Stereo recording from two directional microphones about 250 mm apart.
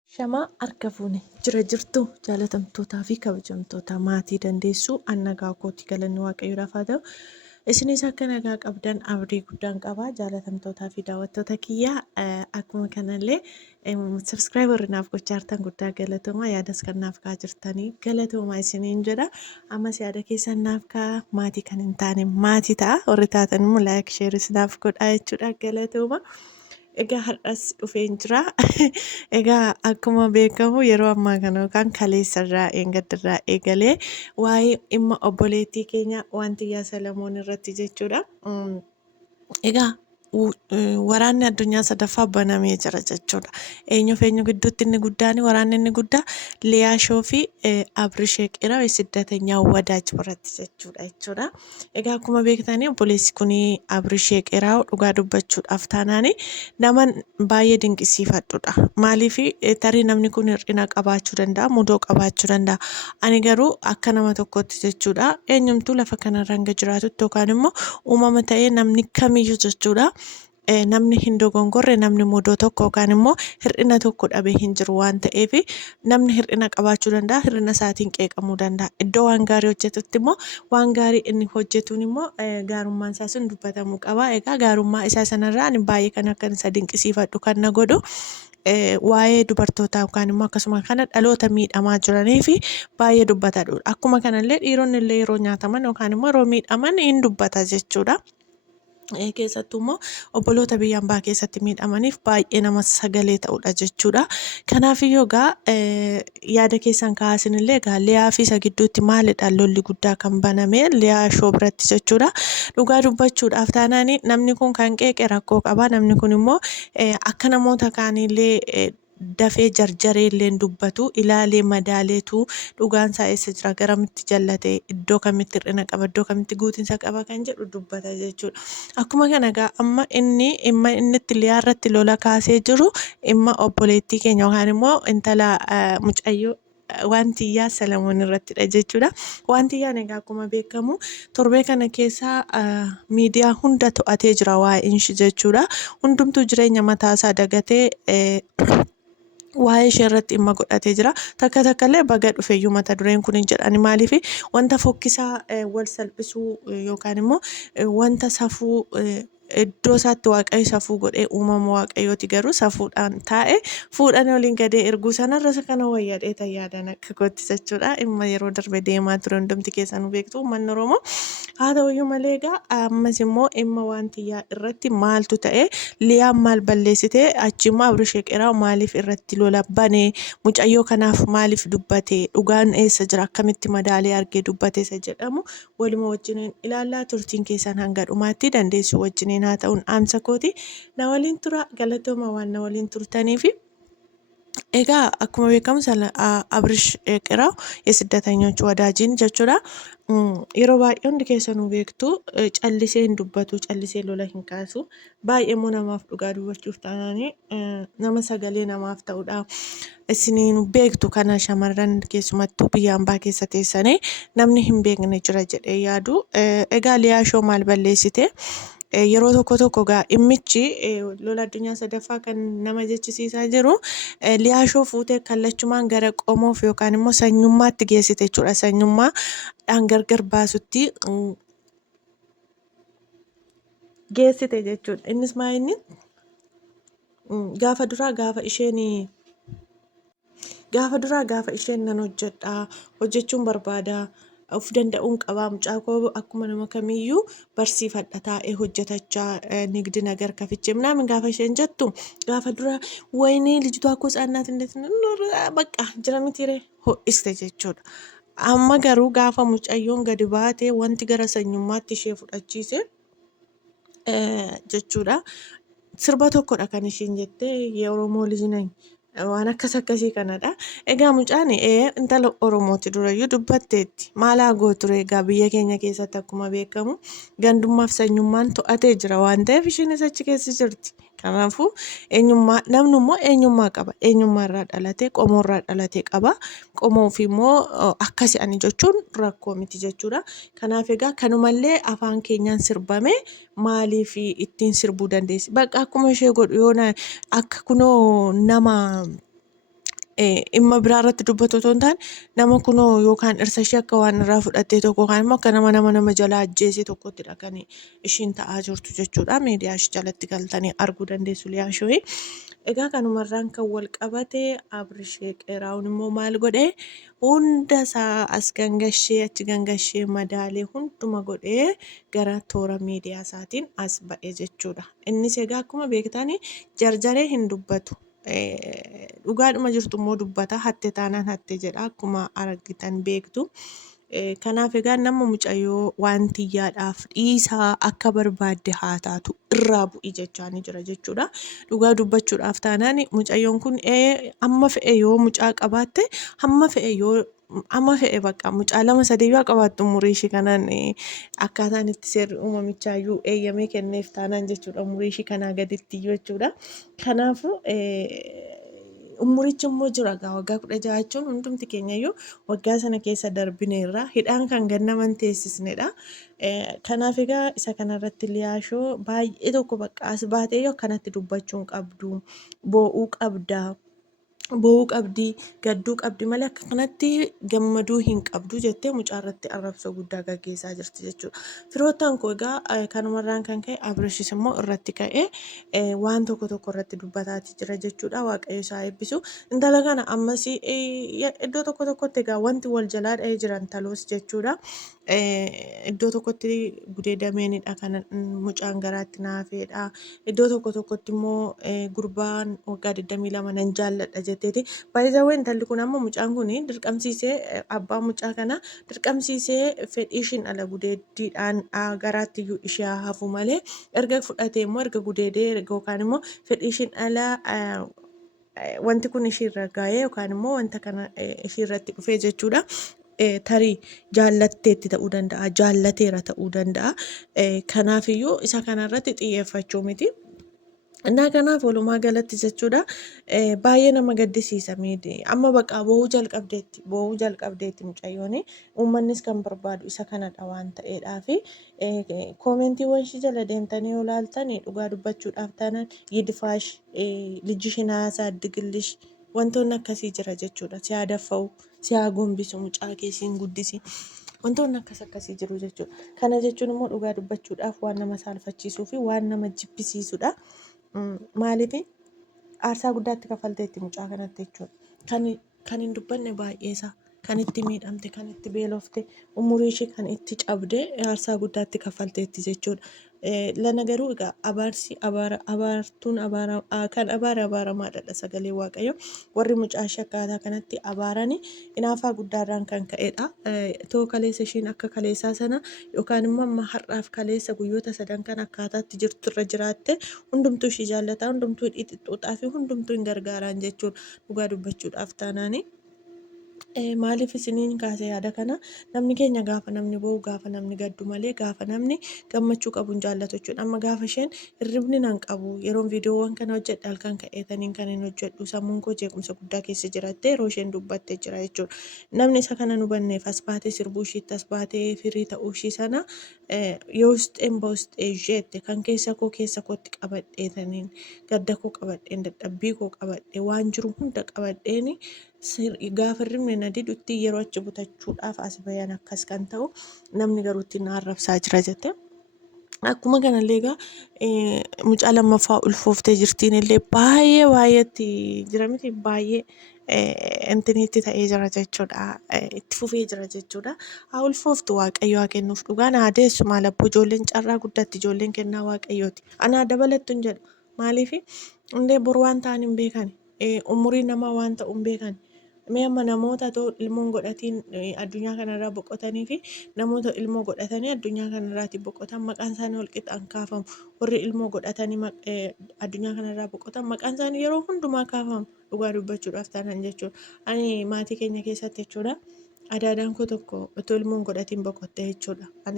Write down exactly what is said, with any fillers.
Shamaa harka fuune jira jirtu jaalatamtootaa fi kabajamtoota maatii dandeessuu annagaa kootii galanni waaqayyoodhaaf haa ta'u. Isinis akka nagaa qabdan abdii guddaan qaba jaalatamtootaa fi daawwattoota kiyyaa akkuma kanallee subscriber naaf gochaa jirtan guddaa galatoomaa yaadas kan naaf kaa jirtanii galatoomaa isiniin jedha. Ammas yaada keessan naaf kaa maatii kan hin taane maatii ta'a warri taatan immoo like share naaf godhaa jechuudha galatoomaa. Egaa har'as dhufeen jira. Egaa akkuma beekamu yeroo ammaa kana yookaan kaleessarraa eengaddarraa eegalee waa'ee dhimma obboleettii keenya Waantiyyaa Salamoon irratti jechuudha. Egaa waraanni addunyaa sadaffaa banamee jira jechuudha. Eenyuuf eenyu gidduutti inni guddaan waraanni inni guddaa Liyaashoo fi Abrishee Qiraw siddatenyaa wadaaj biratti jechuudha jechuudha. Egaa akkuma beektanii obboleessi kun Abrishee Qiraw dhugaa dubbachuudhaaf taanaani nama baay'ee dinqisiifadhudha. Maaliif tarii namni kun hir'ina qabaachuu danda'a, mudoo qabaachuu danda'a. Ani garuu akka nama tokkotti jechuudha eenyumtuu lafa kanarra hanga jiraatutti yookaan immoo uumama ta'ee namni kamiyyuu jechuudha. Namni hin dogongorre namni mudoo tokko yookaan immoo hir'ina tokko dhabee hin jiru waan ta'eef namni hir'ina qabaachuu danda'a, hir'ina isaatiin qeeqamuu danda'a. Iddoo waan gaarii hojjetutti immoo waan gaarii inni hojjetuun immoo gaarummaan isaa sun dubbatamuu qaba. Egaa gaarummaa isaa sanarraa ani baay'ee kan akka isa dinqisiifadhu kan na godhu waa'ee dubartootaa yookaan immoo akkasuma kana dhaloota miidhamaa jiranii fi baay'ee dubbatadha. Akkuma kanallee dhiironni illee yeroo nyaataman yookaan immoo yeroo miidhaman hin dubbata jechuudha. Keessattuu immoo obboloota biyya ambaa keessatti miidhamaniif baay'ee nama sagalee ta'udha jechuudha. Kanaaf iyyuu egaa yaada keessan kaasinillee egaa Liyaa fi isa gidduutti maalidha lolli guddaa kan baname Liyaashoo biratti jechuudha. Dhugaa dubbachuudhaaf taanaani namni kun kan qeeqe rakkoo qaba. Namni kun immoo akka namoota kaanillee dafee jarjaree illee dubbatu ilaalee madaaleetu dhugaansaa eessa jira garamitti jallatee iddoo kamitti hir'ina qaba iddoo kamitti guutinsa qaba kan jedhu dubbata jechuudha. Akkuma kana egaa amma inni imma inni itti Liyaa irratti lola kaasee jiru imma obboleettii keenya yookaan immoo intala mucayyoo Waantiyyaa Salamoon irrattidha jechuudha. Waantiyyaan egaa akkuma beekamu torbee kana keessa miidiyaa hunda to'atee jira waa'een ishee jechuudha. Hundumtuu jireenya mataasaa dagatee waa'ee ishee irratti dhimma godhatee jira. Takka takka illee baga dhufeeyyuu mata dureen kun hin jedhani maaliif wanta fokkisaa wal salphisuu yookaan immoo wanta safuu iddoo isaatti waaqayyo safuu godhee uumama waaqayyooti garuu safuudhaan taa'e fuudhan waliin gadee erguu sanarra kana wayyaadhee tayyaadan akka gootti jechuudha. Imma yeroo darbe deemaa ture hundumti keessan beektu uummanni Oromoo. Haa ta'uyyuu malee egaa ammas immoo imma Waantiyyaa irratti maaltu ta'e Liyaan maal balleessite achi immoo Abrishee Qiraw maaliif irratti lola banee mucayyoo kanaaf maaliif dubbate dhugaan eessa jira akkamitti madaalee argee dubbate isa jedhamu waluma wajjiniin ilaallaa turtiin keessan hanga dhumaatti dandeessu wajjiniin haa ta'uun amsa kooti na waliin tura galatooma waan na waliin turtaniif. Egaa akkuma beekamu Abrishee Qiraw የስደተኞች ወዳጅን jechuudha. Yeroo baay'ee hundi keessanuu beektu callisee hin dubbatu callisee lola hin kaasu baay'ee immoo namaaf dhugaa dubbachuuf taanaanii nama sagalee namaaf ta'udha. Isiniin beektu kana shamarran keessumattuu biyya ambaa keessa teessanii namni hin beekne jira jedhee yaadu. Egaa Liyaashoo maal balleessite yeroo tokko tokko gaa immichi lola addunyaa sadaffaa kan nama jechisiisaa jiru Liyaashoo fuutee kallachumaan gara qomoof yookaan immoo sanyummaatti geessite jechuudha. Sanyummaadhaan gargar baasutti geessite jechuudha. Innis maa inni gaafa duraa gaafa isheen gaafa duraa gaafa isheen nan hojjedha hojjechuun barbaada. Of danda'uun qabaa mucaa koo akkuma nama kamiyyuu barsiifadha taa'ee hojjetachaa nigdi nagar kafichee ምናምን gaafa isheen jettu gaafa dura wayinee ልጅቷ እኮ ህጻናት እንዴት በቃ ጅራሚቲሬ ho'iste jechuudha. Amma garuu gaafa mucayyoon gadi baatee wanti gara sanyummaatti ishee fudhachiise jechuudha. Sirba tokkodha kan isheen jettee የኦሮሞ ልጅ ነኝ waan akkas akkasii kanadha. Egaa mucaan intala Oromooti durayyuu dubbatteetti maalaa gooture egaa biyya keenya keessatti akkuma beekamu gandummaaf sanyummaan to'atee jira waan ta'eef isheenis achi keessa jirti. Kanaafuu eenyummaa namni immoo eenyummaa qaba. Eenyummaa irraa dhalatee qomoo irraa dhalatee qaba. Qomoo fi immoo akkasi ani jechuun rakkoo miti jechuudha. Kanaaf egaa kanumallee afaan keenyaan sirbame maaliif ittiin sirbuu dandeessi? Bakka akkuma ishee godhu yoo akka kunoo nama dhimma biraa irratti dubbatu otoo hin taane nama kunoo yookaan dhirsa ishee akka waan irraa fudhattee tokko yookaan immoo akka nama nama nama jalaa ajjeese tokkottidha kan ishiin ta'aa jirtu jechuudha. Miidiyaa ishee jalatti galtanii arguu dandeessu Liyaashooyi. Egaa kanumarraan kan wal qabate Abrishee Qeeraa'uun immoo maal godhee hunda isaa as gangashee achi gangashee madaalee hunduma godhee gara toora miidiyaa isaatiin as ba'e jechuudha. Innis egaa akkuma beektanii jarjaree hin dubbatu. Dhugaadhuma jirtu immoo dubbata hatte taanaan hatte jedha akkuma argitan beektu. Kanaaf egaa nama mucayyoo waan tiyyaadhaaf dhiisaa akka barbaadde haa taatu irraa bu'ii jechaanii jira jechuudha. Dhugaa dubbachuudhaaf taanaan mucayyoon kun amma fe'e yoo mucaa qabaatte hamma fe'e yoo amma fe'e bakka mucaa lama sadii yoo qabaattu umurii ishee kanaan akkaataan itti seerri uumamichaayyuu eeyyamee kenneef taanaan jechuudha umurii ishee kanaa gaditti jechuudha. Kanaafuu umurichi immoo jira gaa waggaa kudha jaha jechuun hundumti keenyayyuu waggaa sana keessa darbineerra hidhaan kan gannaman teessisnedha. Kanaaf egaa isa kanarratti Liyaashoo baay'ee tokko bakka as baatee yoo akkanatti dubbachuu hin qabdu boo'uu qabda. Boo'uu qabdi gadduu qabdi malee akka kanatti gammaduu hin qabdu jettee mucaa irratti arrabsoo guddaa gaggeessaa jirti jechuudha. Firoottan koo egaa kanumarraan kan ka'e Abrishis immoo irratti ka'ee waan tokko tokko irratti dubbataati jira jechuudha. Waaqayyo isaa eebbisu. Intala kana ammas iddoo tokko tokkotti egaa wanti wal jalaa dha'ee jiran taloos jechuudha. Iddoo tokkotti gudeedameenidha kan mucaan garaatti naafeedha. Iddoo tokko tokkotti immoo gurbaan waggaa digdamii lama nan jaalladha jetteeti. Baay'ee intalli kun ammoo mucaan kun dirqamsiisee abbaa mucaa kana dirqamsiisee fedhii ishiin ala gudeeddiidhaan garaatti iyyuu ishee hafu malee erga fudhatee immoo erga gudeedee erga yookaan immoo fedhii ishiin ala wanti kun ishiirra gaa'ee yookaan immoo wanta kana ishiirratti dhufee jechuudha. Tarii jaallatteetti ta'uu danda'a jaallateera ta'uu danda'a. Kanaafiyyuu isa kanarratti xiyyeeffachuu miti. Innaa kanaaf walumaa galatti jechuudha baay'ee nama gaddisiisa miidiyaa amma bakka boo'uu jalqabdeetti boo'uu jalqabdeetti mucayyooni uummannis kan barbaadu isa kanadha waan ta'eedhaa fi koomentiiwwan ishee jala deemtanii yoo ilaaltan dhugaa dubbachuudhaaf taanaan yidfaash lijjishin haasaa digillish wantoonni akkasii jira jechuudha. Si haa daffa'u si haa gombisu mucaa keessiin guddisi. Wantoonni akkas akkasii jiru jechuudha. Kana jechuun immoo dhugaa dubbachuudhaaf waan nama saalfachiisuu fi waan nama jibbisiisudha. Maaliif aarsaa guddaatti kafalteetti mucaa kanatti jechuudha. Kan kan hin dubbanne baay'eesaa kan itti miidhamte kan itti beelofte umurii ishee kan itti cabde aarsaa guddaatti kafalteetti jechuudha. Lana garuu egaa abaarsi abaara abaartuun abaara kan abaara abaaramaadha sagalee waaqayyo warri mucaa ishee akkaataa kanatti abaarani inaafaa guddaarraan kan ka'edha. Too kaleessa ishiin akka kaleessaa sana yookaan immoo amma har'aaf kaleessa guyyoota sadan kan akkaataatti jirtu irra jiraatte hundumtuu ishee jaallataa hundumtuu xixxootaa fi hundumtuu hin gargaaraan jechuudha. Dhugaa dubbachuudhaaf taanaani. Maaliif isiniin kaasee yaada kana namni keenya gaafa namni boo'u gaafa namni gaddu malee gaafa namni gammachuu qabu hin jaallatu jechuudha. Amma gaafa isheen hirribni nan qabu yeroon viidiyoowwan kana hojjedhe halkan ka'eetaniin kan hin hojjedhu sammuun koo jeequmsa guddaa keessa jiratte yeroo isheen dubbattee jira jechuudha. Namni isa kana nu banneef as baatee sirbuu ishiitti as baatee firii ta'uu ishii sana የውስጤን በውስጤ ይዤ kan keessa koo keessa kootti qabadheetaniin gadda koo qabadheen dadhabbii koo qabadhee waan jiru hunda qabadheeni gaafa hirribni na didutti yeroo achi butachuudhaaf as bayan akkas kan ta'u namni garuu itti na arrabsaa jira jette. Akkuma kanallee egaa mucaa lammaffaa ulfooftee jirtiin illee baay'ee baay'eetti jira miti baay'ee intiniitti ta'ee jira jechuudha. Itti fufee jira jechuudha. Haa ulfooftu waaqayyo haa kennuuf dhugaan haa deessu maal abboo ijoolleen carraa guddatti ijoolleen kennaa waaqayyooti. Anaa dabalattu hin jedhu maaliif illee bor waan ta'an hin beekan umurii namaa waan ta'u hin beekan. Mee amma namoota too ilmoon godhatiin addunyaa kanarraa boqotanii fi namoota ilmoo godhatanii addunyaa kanarraatti boqotan maqaan isaanii wal qixaan kaafamu. Warri ilmoo godhatanii addunyaa kanarraa boqotan maqaan isaanii yeroo hundumaa kaafamu dhugaa dubbachuudhaaf taanaan jechuudha. Ani maatii keenya keessatti jechuudha. Adaadaan koo tokko otoo ilmoon godhatiin boqotte jechuudha.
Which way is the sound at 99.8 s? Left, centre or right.
Left.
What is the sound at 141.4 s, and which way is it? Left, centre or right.
Speech, left.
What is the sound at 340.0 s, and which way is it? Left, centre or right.
Speech, left.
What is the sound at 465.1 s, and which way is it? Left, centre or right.
Speech, left.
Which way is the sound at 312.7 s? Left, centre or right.
Centre.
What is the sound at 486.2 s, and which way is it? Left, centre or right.
Speech, left.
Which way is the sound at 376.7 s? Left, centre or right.
Left.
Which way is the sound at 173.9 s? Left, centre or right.
Centre.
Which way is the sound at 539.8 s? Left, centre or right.
Left.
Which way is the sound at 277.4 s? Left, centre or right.
Left.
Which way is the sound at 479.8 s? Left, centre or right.
Centre.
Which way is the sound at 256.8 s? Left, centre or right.
Left.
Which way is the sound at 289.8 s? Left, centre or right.
Left.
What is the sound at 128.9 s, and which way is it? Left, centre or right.
Speech, left.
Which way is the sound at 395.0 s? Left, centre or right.
Left.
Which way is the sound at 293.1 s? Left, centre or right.
Left.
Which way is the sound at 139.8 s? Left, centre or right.
Centre.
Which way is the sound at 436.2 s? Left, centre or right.
Left.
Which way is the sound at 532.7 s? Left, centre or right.
Centre.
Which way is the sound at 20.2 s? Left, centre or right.
Left.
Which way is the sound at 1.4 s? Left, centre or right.
Left.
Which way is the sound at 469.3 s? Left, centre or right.
Left.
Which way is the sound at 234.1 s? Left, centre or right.
Centre.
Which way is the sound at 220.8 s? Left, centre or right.
Left.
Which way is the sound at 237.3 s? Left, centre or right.
Left.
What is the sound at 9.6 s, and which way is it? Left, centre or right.
Speech, centre.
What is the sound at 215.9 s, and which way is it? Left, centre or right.
Speech, left.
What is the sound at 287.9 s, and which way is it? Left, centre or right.
Speech, left.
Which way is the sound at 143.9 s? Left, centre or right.
Left.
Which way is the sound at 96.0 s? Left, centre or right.
Left.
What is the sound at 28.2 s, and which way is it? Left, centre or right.
Speech, left.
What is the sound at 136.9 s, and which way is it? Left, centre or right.
Speech, left.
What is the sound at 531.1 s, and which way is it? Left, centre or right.
Speech, left.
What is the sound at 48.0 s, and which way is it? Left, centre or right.
Speech, left.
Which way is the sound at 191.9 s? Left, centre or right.
Left.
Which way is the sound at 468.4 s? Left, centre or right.
Centre.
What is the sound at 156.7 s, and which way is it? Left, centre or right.
Speech, left.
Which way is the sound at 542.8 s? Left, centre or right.
Centre.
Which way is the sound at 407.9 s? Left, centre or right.
Centre.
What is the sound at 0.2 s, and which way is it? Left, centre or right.
Speech, centre.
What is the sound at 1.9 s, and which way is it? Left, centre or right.
Speech, left.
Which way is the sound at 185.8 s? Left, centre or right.
Left.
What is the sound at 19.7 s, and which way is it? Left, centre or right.
Speech, centre.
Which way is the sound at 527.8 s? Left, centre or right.
Centre.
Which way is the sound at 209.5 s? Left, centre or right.
Left.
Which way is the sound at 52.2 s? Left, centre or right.
Left.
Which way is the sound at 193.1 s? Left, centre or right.
Left.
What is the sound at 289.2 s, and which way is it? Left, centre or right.
Speech, left.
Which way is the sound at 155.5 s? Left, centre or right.
Centre.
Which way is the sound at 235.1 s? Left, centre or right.
Centre.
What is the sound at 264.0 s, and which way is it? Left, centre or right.
A woman's voice, left.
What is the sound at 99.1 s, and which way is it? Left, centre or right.
Speech, left.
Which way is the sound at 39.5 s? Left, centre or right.
Left.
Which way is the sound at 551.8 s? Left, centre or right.
Left.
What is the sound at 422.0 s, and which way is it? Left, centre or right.
Speech, left.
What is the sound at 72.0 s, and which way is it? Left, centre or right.
Speech, left.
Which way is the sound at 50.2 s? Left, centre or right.
Left.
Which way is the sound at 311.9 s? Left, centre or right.
Left.